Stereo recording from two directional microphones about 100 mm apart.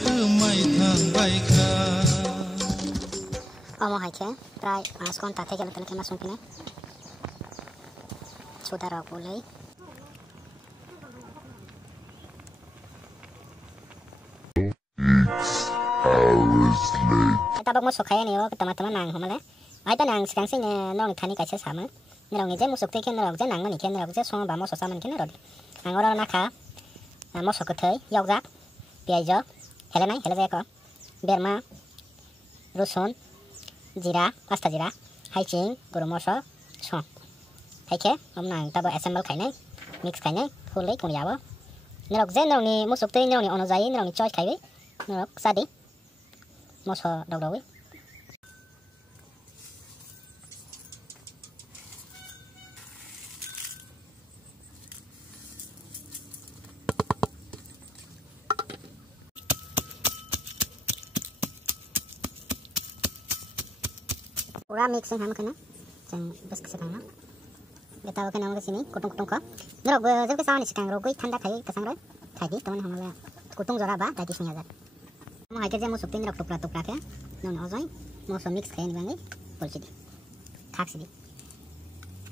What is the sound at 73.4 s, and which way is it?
A woman's voice, centre (ahead or behind).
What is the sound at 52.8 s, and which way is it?
Music, centre (ahead or behind).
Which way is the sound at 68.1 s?
5° right (ahead or behind).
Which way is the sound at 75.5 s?
Centre (ahead or behind).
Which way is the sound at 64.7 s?
15° right (ahead or behind).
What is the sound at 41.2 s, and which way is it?
Speech, 5° left (ahead or behind).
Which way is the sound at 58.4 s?
60° right (ahead or behind).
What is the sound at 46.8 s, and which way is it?
Speech, centre (ahead or behind).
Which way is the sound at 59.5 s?
20° right (ahead or behind).